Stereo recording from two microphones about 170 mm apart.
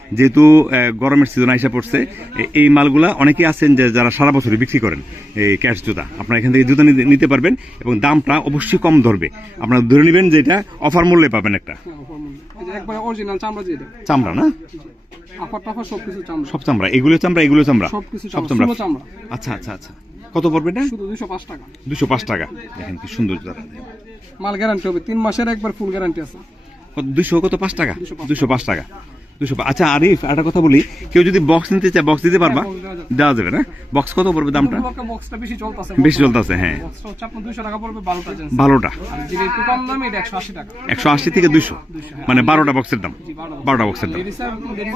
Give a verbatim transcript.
যেহেতু গরমের সিজন আইসা পড়ছে, এই মালগুলা অনেকে আছেন যে যারা সারা বছরই বিক্রি করেন এই ক্যাশ জুতা, আপনারা এখান থেকে জুতা নিতে পারবেন এবং দামটা অবশ্যই কম ধরবে। আপনারা ধরে নেবেন যে এটা অফার মূল্যে পাবেন একটা চামড়া না, সব চামড়া, এগুলো চামড়া এগুলো চামড়া সব চামড়া। আচ্ছা আচ্ছা আচ্ছা, কত পড়বে না? দুশো পাঁচ টাকা। দুশো পাঁচ টাকা। দেখেন কি সুন্দর জুতা, মাল গ্যারান্টি হবে, তিন মাসের একবার ফুল গ্যারান্টি আছে। দুশো কত? পাঁচ টাকা। দুশো পাঁচ টাকা। দুশো। আচ্ছা আরিফ, একটা কথা বলি, কেউ যদি বক্স নিতে চায় বক্স দিতে পারবা? দেওয়া যাবে না? বক্স কত পড়বে দামটা? বক্সটা বেশি চলতেছে, বেশি চলতেছে। হ্যাঁ, বক্সটা হচ্ছে আপনার দুইশো টাকা পড়বে বারোটা জেন্স। বারোটা। আর যেটা একটু কম দামে এটা একশো আশি টাকা। একশো আশি থেকে দুইশো, মানে বারোটা বক্সের দাম। বারোটা বক্সের দাম।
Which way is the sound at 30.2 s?
30° left (ahead or behind).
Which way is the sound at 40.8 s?
Centre (ahead or behind).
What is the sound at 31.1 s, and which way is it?
Speech, 5° right (ahead or behind).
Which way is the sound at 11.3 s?
Centre (ahead or behind).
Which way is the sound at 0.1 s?
15° right (ahead or behind).